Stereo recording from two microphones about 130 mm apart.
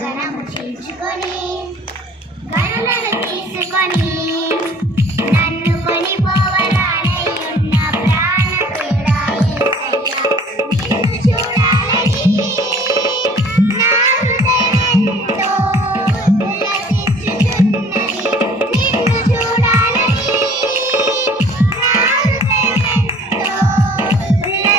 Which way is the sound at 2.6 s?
20° right (ahead or behind).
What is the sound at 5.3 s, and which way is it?
Music, 20° right (ahead or behind).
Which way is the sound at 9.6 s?
30° right (ahead or behind).